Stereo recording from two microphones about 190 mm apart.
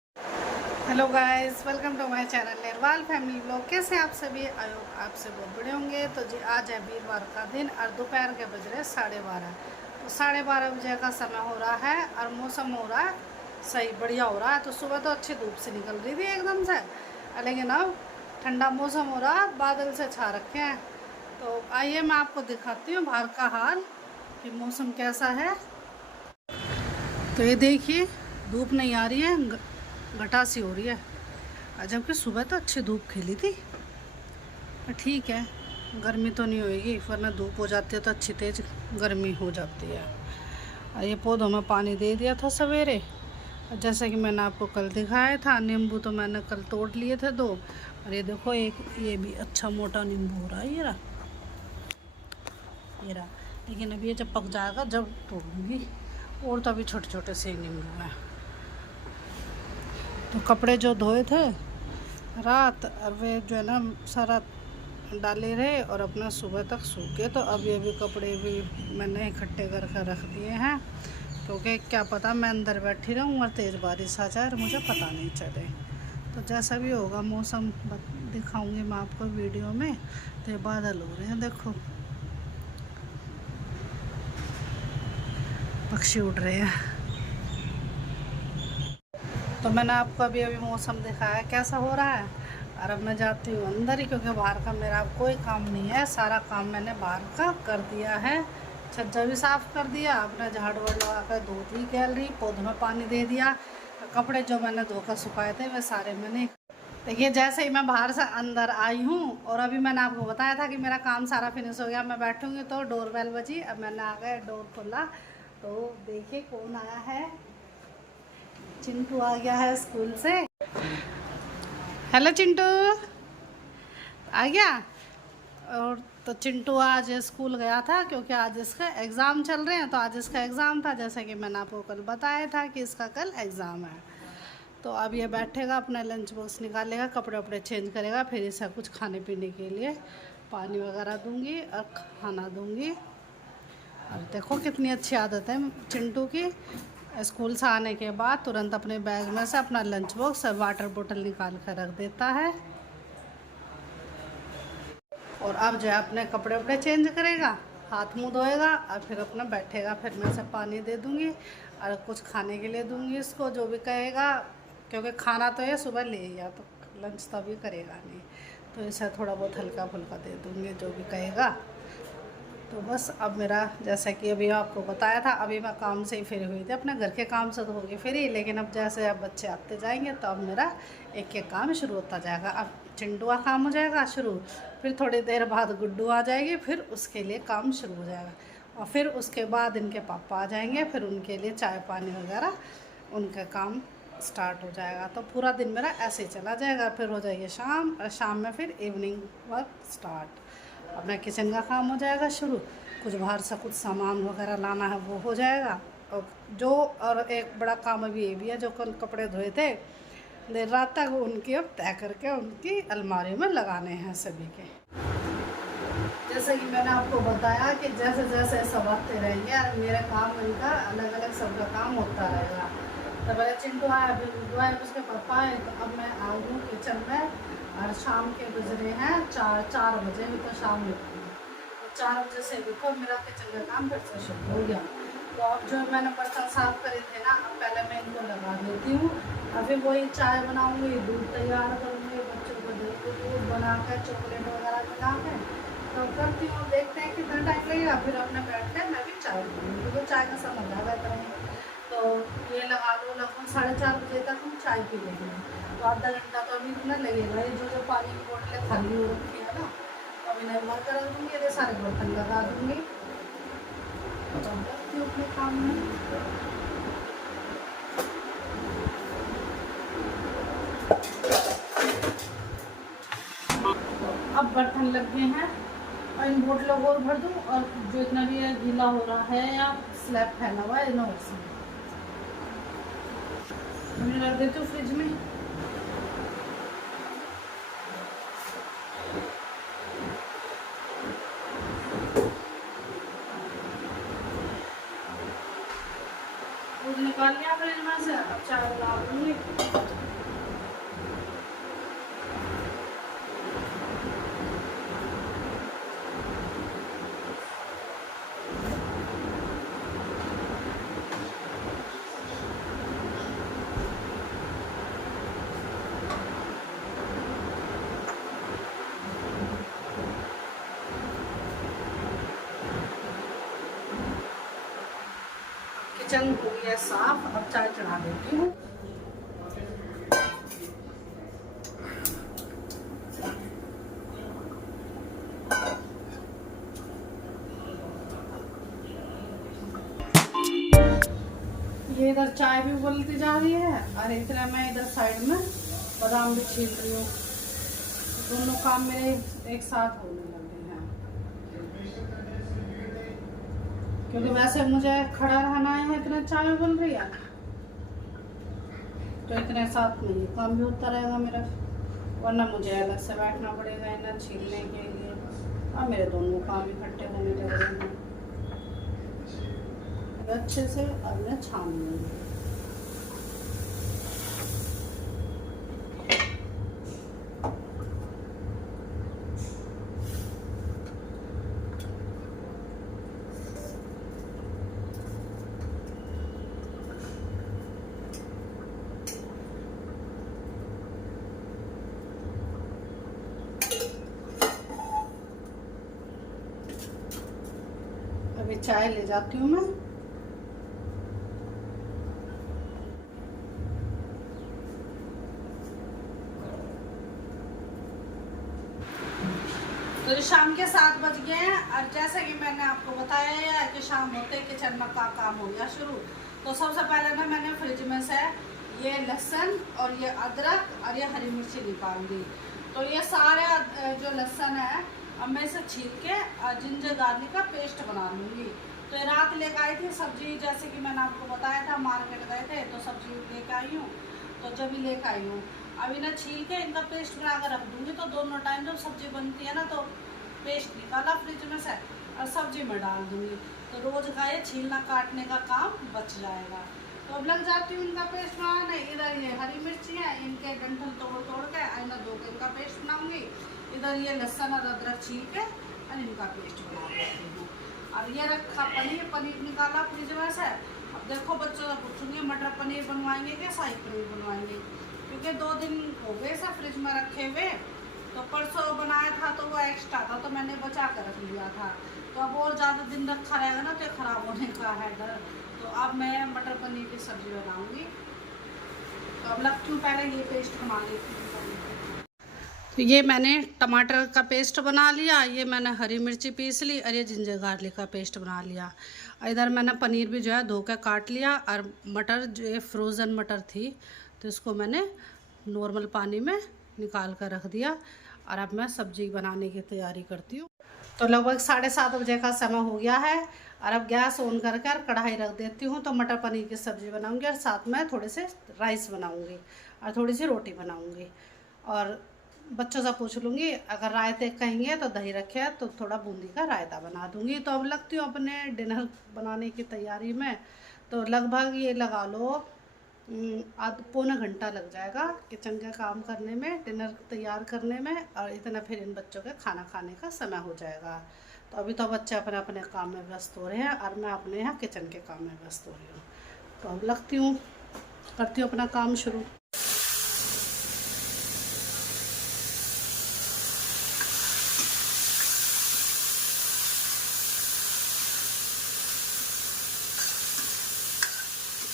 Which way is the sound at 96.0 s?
5° right (ahead or behind).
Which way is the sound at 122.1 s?
Centre (ahead or behind).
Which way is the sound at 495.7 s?
10° right (ahead or behind).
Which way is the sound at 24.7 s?
Centre (ahead or behind).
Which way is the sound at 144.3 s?
Centre (ahead or behind).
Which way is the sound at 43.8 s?
45° right (ahead or behind).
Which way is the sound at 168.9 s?
Centre (ahead or behind).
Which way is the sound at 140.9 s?
Centre (ahead or behind).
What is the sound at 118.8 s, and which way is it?
A woman's voice, 15° right (ahead or behind).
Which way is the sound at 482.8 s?
10° right (ahead or behind).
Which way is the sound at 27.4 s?
5° left (ahead or behind).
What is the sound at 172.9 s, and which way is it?
A woman's voice, centre (ahead or behind).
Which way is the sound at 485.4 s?
Centre (ahead or behind).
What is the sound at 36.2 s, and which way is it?
Speech, centre (ahead or behind).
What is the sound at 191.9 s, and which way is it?
A woman's voice, centre (ahead or behind).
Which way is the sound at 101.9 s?
Centre (ahead or behind).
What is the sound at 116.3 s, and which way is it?
A woman's voice, 15° right (ahead or behind).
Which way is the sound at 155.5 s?
5° right (ahead or behind).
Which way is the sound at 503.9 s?
Centre (ahead or behind).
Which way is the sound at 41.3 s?
5° left (ahead or behind).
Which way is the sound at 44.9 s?
Centre (ahead or behind).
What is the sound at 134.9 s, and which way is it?
Speech, centre (ahead or behind).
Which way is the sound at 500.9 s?
Centre (ahead or behind).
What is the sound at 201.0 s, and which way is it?
A woman's voice, centre (ahead or behind).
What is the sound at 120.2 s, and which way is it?
Speech, 10° right (ahead or behind).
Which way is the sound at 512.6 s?
Centre (ahead or behind).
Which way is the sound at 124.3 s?
Centre (ahead or behind).